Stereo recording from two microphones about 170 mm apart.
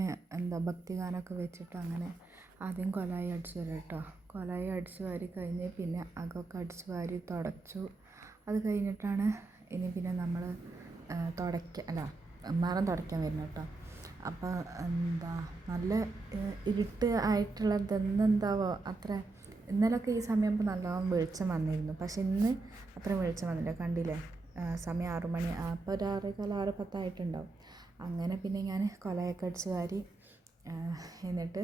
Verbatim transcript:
എന്താ ഭക്തിഗാനമൊക്കെ വെച്ചിട്ട് അങ്ങനെ ആദ്യം കുലായി അടിച്ചു വരും കേട്ടോ. കുലായി അടിച്ചു വാരി കഴിഞ്ഞ് പിന്നെ അകമൊക്കെ അടിച്ചു വാരി തുടച്ചു. അത് കഴിഞ്ഞിട്ടാണ് ഇനി പിന്നെ നമ്മൾ തുടയ്ക്കുക അല്ല മരം തുടയ്ക്കാൻ വരുന്നത് കേട്ടോ. അപ്പോൾ എന്താ നല്ല ഇരുട്ട് ആയിട്ടുള്ളത് ഇന്നെന്താവോ അത്ര ഇന്നലെയൊക്കെ ഈ സമയമാകുമ്പോൾ നല്ലോണം വെളിച്ചം വന്നിരുന്നു. പക്ഷെ ഇന്ന് അത്ര വെളിച്ചം വന്നില്ല. കണ്ടില്ലേ സമയം ആറു മണി അപ്പോൾ ഒരു ആറേകാൽ ആറ് പത്തായിട്ടുണ്ടാവും. അങ്ങനെ പിന്നെ ഞാൻ കുലയൊക്കെ അടിച്ച് വാരി എന്നിട്ട്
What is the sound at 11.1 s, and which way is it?
Speech, 20° right (ahead or behind).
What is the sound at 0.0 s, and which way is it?
A woman's voice, 15° right (ahead or behind).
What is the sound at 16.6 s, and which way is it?
A woman's voice, 20° right (ahead or behind).